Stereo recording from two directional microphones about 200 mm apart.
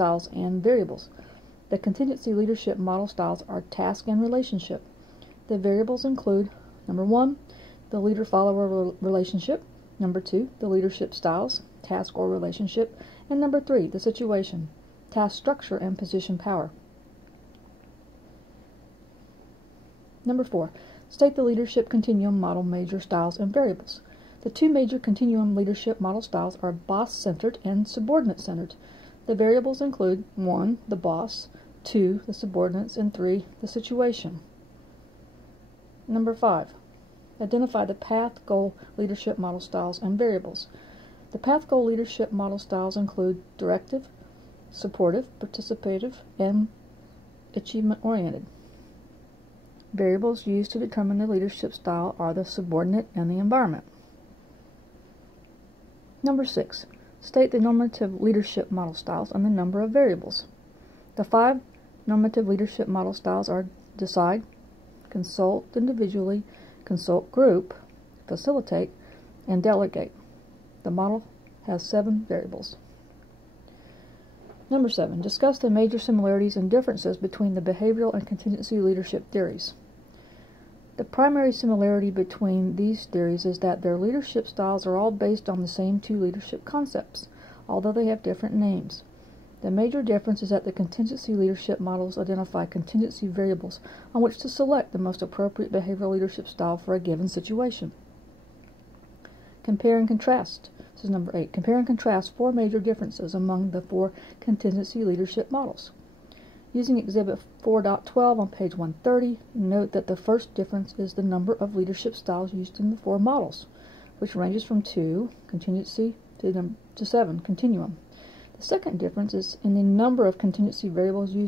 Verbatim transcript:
styles and variables. The contingency leadership model styles are task and relationship. The variables include, number one, the leader-follower relationship, number two, the leadership styles, task or relationship, and number three, the situation, task structure and position power. Number four, state the leadership continuum model major styles and variables. The two major continuum leadership model styles are boss-centered and subordinate-centered. The variables include one, the boss, two, the subordinates, and three, the situation. Number five, identify the path goal leadership model styles and variables. The path goal leadership model styles include directive, supportive, participative, and achievement-oriented. Variables used to determine the leadership style are the subordinate and the environment. Number six, state the normative leadership model styles and the number of variables. The five normative leadership model styles are decide, consult individually, consult group, facilitate, and delegate. The model has seven variables. Number seven, discuss the major similarities and differences between the behavioral and contingency leadership theories. The primary similarity between these theories is that their leadership styles are all based on the same two leadership concepts, although they have different names. The major difference is that the contingency leadership models identify contingency variables on which to select the most appropriate behavioral leadership style for a given situation. Compare and contrast. This is number eight. Compare and contrast four major differences among the four contingency leadership models. Using Exhibit four point twelve on page one thirty, note that the first difference is the number of leadership styles used in the four models, which ranges from two, contingency, to, to seven, continuum. The second difference is in the number of contingency variables used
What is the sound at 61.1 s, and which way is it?
A woman's voice, 15° right (ahead or behind).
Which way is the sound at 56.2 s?
15° right (ahead or behind).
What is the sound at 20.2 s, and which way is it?
A woman's voice, 20° right (ahead or behind).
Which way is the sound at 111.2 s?
20° right (ahead or behind).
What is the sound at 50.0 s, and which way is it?
Speech, 15° right (ahead or behind).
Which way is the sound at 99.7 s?
20° right (ahead or behind).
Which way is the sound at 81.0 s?
15° right (ahead or behind).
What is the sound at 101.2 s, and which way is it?
Speech, 20° right (ahead or behind).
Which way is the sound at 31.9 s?
20° right (ahead or behind).